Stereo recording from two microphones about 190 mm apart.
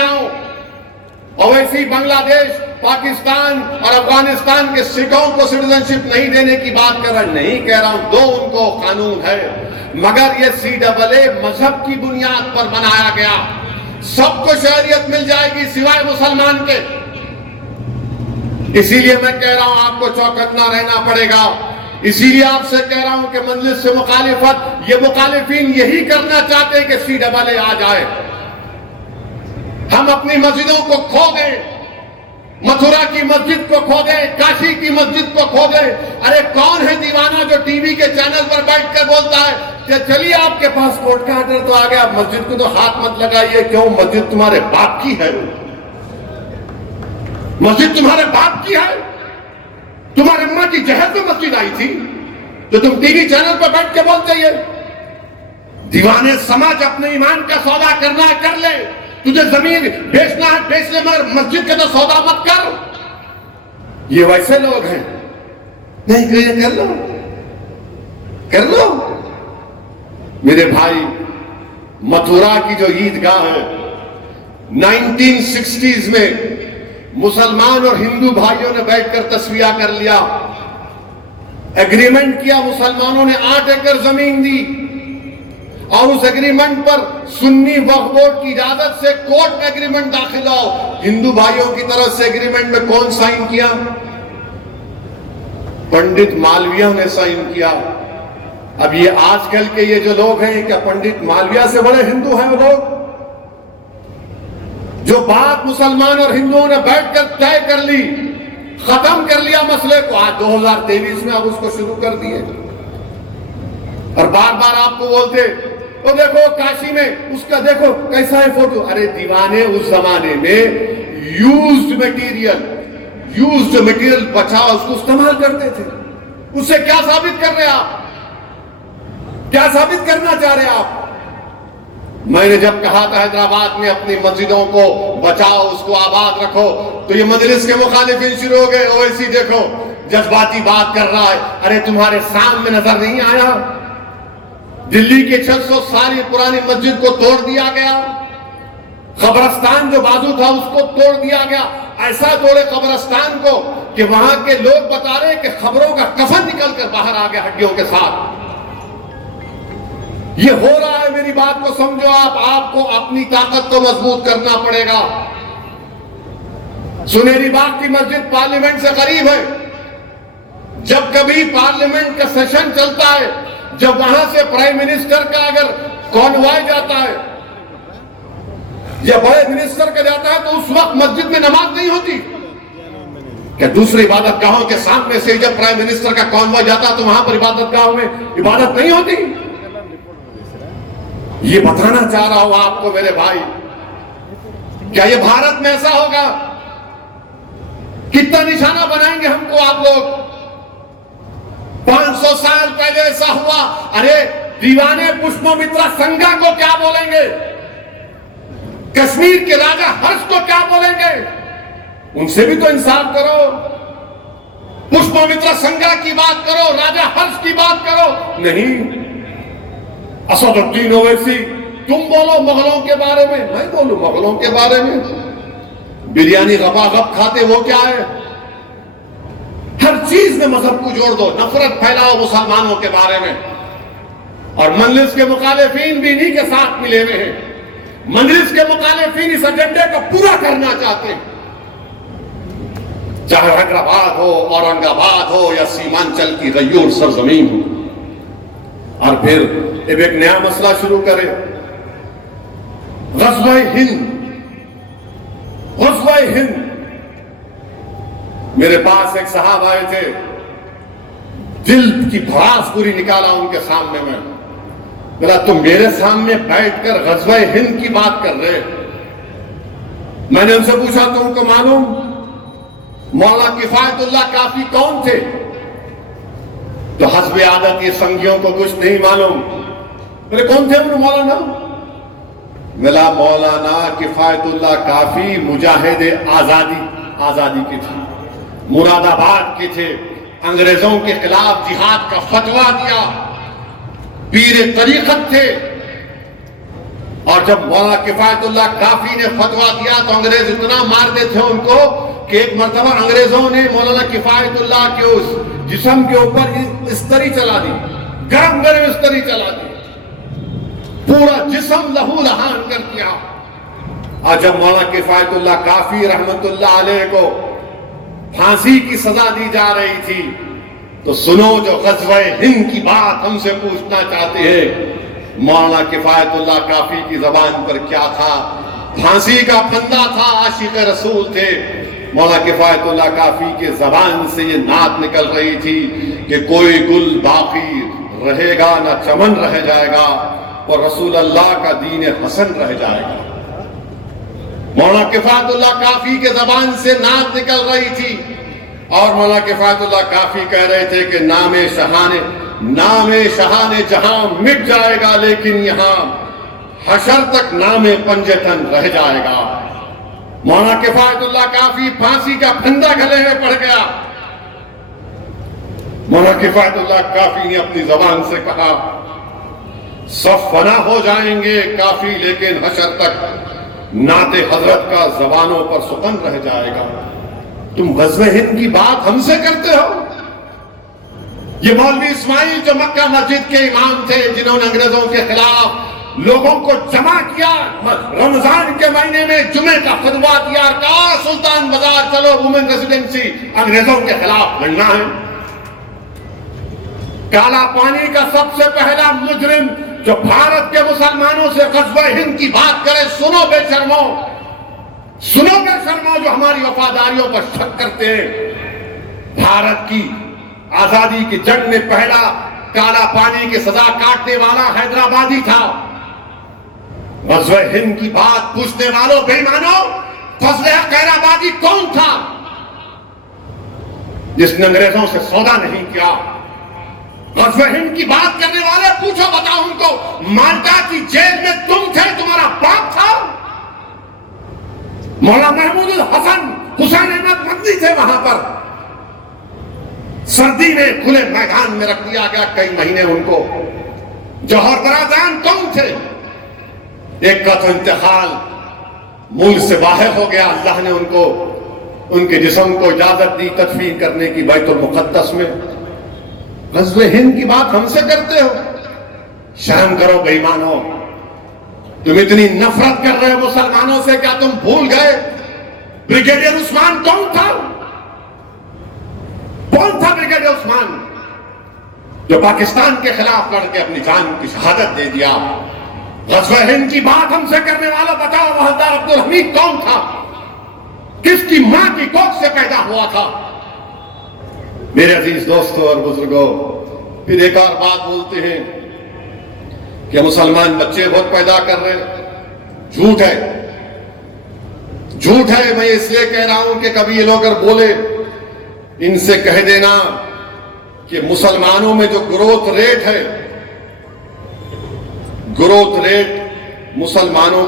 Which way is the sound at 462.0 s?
60° right (ahead or behind).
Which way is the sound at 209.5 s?
55° right (ahead or behind).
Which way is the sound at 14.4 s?
60° right (ahead or behind).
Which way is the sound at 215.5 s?
55° right (ahead or behind).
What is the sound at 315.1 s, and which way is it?
Speech, 55° right (ahead or behind).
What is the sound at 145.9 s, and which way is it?
A man's voice, 60° right (ahead or behind).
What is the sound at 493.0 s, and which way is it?
A man's voice, 60° right (ahead or behind).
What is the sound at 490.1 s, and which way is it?
A man's voice, 60° right (ahead or behind).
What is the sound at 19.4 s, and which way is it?
A man's voice, 60° right (ahead or behind).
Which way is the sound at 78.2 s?
60° right (ahead or behind).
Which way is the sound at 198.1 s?
55° right (ahead or behind).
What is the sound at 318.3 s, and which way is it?
Speech, 55° right (ahead or behind).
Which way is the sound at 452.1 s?
55° right (ahead or behind).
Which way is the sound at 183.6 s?
60° right (ahead or behind).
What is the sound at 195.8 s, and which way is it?
Speech, 60° right (ahead or behind).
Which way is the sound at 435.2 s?
55° right (ahead or behind).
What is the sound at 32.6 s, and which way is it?
A man's voice, 55° right (ahead or behind).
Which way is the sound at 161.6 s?
60° right (ahead or behind).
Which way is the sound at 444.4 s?
55° right (ahead or behind).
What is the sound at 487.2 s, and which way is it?
A man's voice, 55° right (ahead or behind).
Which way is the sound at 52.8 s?
60° right (ahead or behind).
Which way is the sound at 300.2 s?
60° right (ahead or behind).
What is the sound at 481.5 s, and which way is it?
Speech, 55° right (ahead or behind).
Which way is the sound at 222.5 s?
60° right (ahead or behind).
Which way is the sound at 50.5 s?
55° right (ahead or behind).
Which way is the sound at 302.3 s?
60° right (ahead or behind).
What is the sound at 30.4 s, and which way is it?
A man's voice, 60° right (ahead or behind).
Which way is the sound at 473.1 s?
60° right (ahead or behind).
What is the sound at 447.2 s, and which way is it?
A man's voice, 55° right (ahead or behind).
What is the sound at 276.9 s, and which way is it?
A man's voice, 60° right (ahead or behind).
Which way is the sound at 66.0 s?
55° right (ahead or behind).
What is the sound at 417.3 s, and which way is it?
A man's voice, 55° right (ahead or behind).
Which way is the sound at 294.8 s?
60° right (ahead or behind).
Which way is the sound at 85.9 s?
55° right (ahead or behind).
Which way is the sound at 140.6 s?
60° right (ahead or behind).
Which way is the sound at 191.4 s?
60° right (ahead or behind).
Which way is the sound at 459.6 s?
60° right (ahead or behind).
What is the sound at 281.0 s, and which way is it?
A man's voice, 60° right (ahead or behind).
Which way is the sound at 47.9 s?
55° right (ahead or behind).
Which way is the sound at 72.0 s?
55° right (ahead or behind).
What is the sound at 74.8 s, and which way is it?
A man's voice, 55° right (ahead or behind).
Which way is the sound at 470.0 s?
55° right (ahead or behind).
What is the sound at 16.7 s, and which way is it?
A man's voice, 60° right (ahead or behind).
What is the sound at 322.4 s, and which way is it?
Speech, 60° right (ahead or behind).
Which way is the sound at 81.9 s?
55° right (ahead or behind).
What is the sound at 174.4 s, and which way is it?
A man's voice, 55° right (ahead or behind).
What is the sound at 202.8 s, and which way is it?
Speech, 55° right (ahead or behind).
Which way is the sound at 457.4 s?
60° right (ahead or behind).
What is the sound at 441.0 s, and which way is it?
A man's voice, 55° right (ahead or behind).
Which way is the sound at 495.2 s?
55° right (ahead or behind).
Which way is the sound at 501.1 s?
60° right (ahead or behind).